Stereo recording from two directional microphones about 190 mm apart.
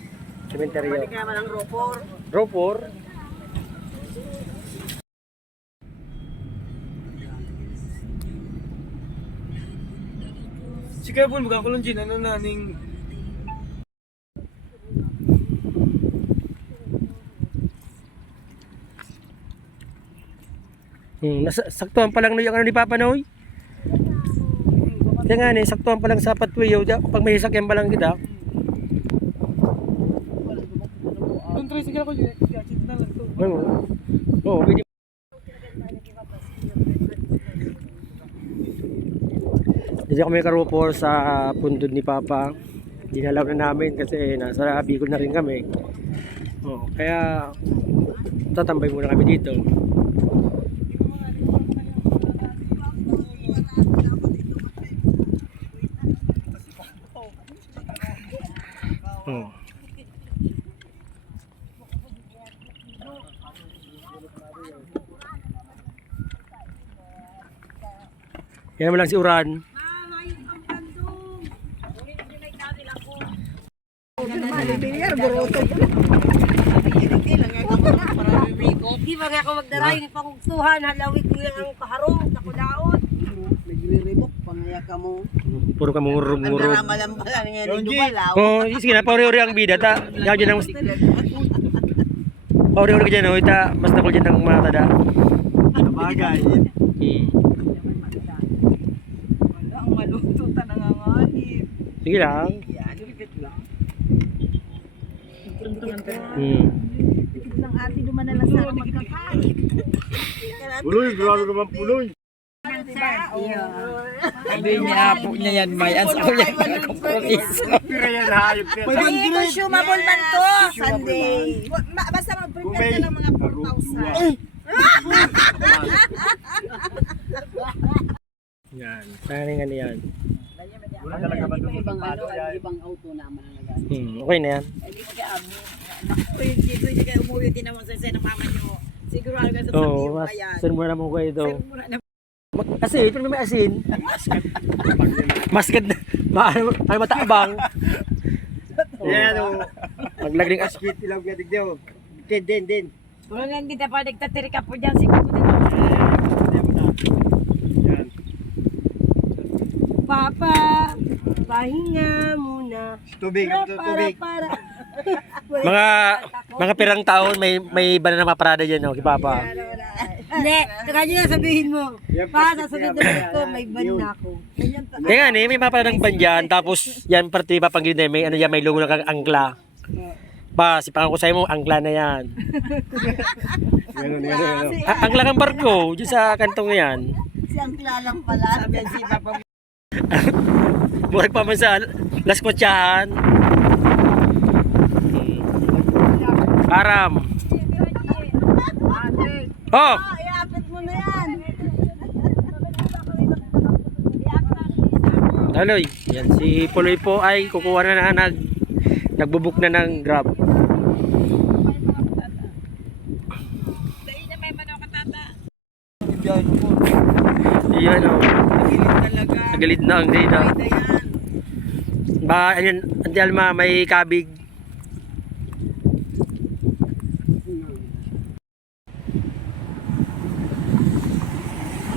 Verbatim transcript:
Cementerio. Pwede kaya man ang ropor. Ropor? Si Kaya Bon, magkakulong dyan, ano na, ning... Hmm, nasa, saktuhan pa lang no yung ano ni Papa Noy. Kaya nga ni, saktuhan pa lang sa patwiyo. Pag may sakyan pa lang kita. Kung tricycle ako dyan, yachin na lang ito. Oo, oo, pwede. Dito kami karupor sa pundod ni Papa. Dinalaw na namin kasi nasa Bicol na rin kami. Oh, kaya tatambay muna kami dito. Oh. Yan naman lang si Uran. Di ba nga ako magdaray ni pangugsuhan, halawit ko lang ang paharong, nakudaon. Nagriribok, pangaya ka mo. Puro ka mong urong-urong. Ang malambalan nga ni Dubalaw. Oo, sige na, pauri-uri ang bida, ta. Yaw dyan ang... Pauri-uri ka dyan, o, ta. Mas nakul dyan ang mga tada. Nabagay. Hmm. Wala, ang maluto ta nanganganib. Sige lang. Hmm. Dikit lang ate, duman na lang sa magkakain. Puloy, grabe naman puloy. Hindi niya po niya yan, may ans ako yan. May issue mabulban to, Sunday. Basta mag-prepare ka ng mga four thousand. Yan, taringan na yan. Wala talaga ba doon ibang ano, ibang auto naman ang nagano. Hmm, okay na yan. Hindi mo kaya naku, hindi kayo umuwi din naman sa sena mama niyo. Siguro ka sa sabihin pa yan. Sir muna mo kayo ito. Asin, ito may asin. Maskat. Maskat. Ay mataabang. Yan o. Maglagring askwit ilaw ka digdaw. Din, din, din. Kung lang kita pa nagtatiri ka po dyan, siguro din mo. Yan. Papa, pahinga muna. Tubig, tubig. Para, para. Mga mga pirang taon may may banana maparada diyan, oh, kay Papa. Hindi, kanya na sabihin mo. Pa sa sunod na ko may ban na ako. Kaya nga, may maparadang ban diyan, tapos yan parte papanggilid may ano yan, may logo ng angkla. Pa, si pangako sa mo, angkla na yan. Angkla kang barko, diyan sa kantong yan. Si angkla lang pala. Sabi si Papa. Buhay pa man sa Las Kotsahan. Aram. Oh! I-upload mo na yan. Taloy. Yan si Puloy po ay kukuha na na nag nagbubuk na ng Grab. Iyan o. Nagalit na ang data. Ba, ayan, Auntie Alma, may kabig.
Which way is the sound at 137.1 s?
60° left (ahead or behind).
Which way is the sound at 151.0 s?
60° left (ahead or behind).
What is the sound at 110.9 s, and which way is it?
Speech, 10° right (ahead or behind).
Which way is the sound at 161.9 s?
45° right (ahead or behind).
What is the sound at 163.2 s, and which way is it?
Speech, 50° left (ahead or behind).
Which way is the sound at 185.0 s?
5° left (ahead or behind).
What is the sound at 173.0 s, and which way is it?
Speech, centre (ahead or behind).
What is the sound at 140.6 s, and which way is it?
Speech, 5° left (ahead or behind).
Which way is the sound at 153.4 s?
35° right (ahead or behind).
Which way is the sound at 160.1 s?
35° right (ahead or behind).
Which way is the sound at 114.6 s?
45° left (ahead or behind).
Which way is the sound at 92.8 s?
5° right (ahead or behind).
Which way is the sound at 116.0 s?
50° left (ahead or behind).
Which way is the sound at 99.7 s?
50° left (ahead or behind).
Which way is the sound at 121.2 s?
40° left (ahead or behind).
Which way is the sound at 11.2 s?
55° left (ahead or behind).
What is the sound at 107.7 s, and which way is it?
Speech, 30° left (ahead or behind).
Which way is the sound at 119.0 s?
60° left (ahead or behind).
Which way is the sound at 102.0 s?
5° left (ahead or behind).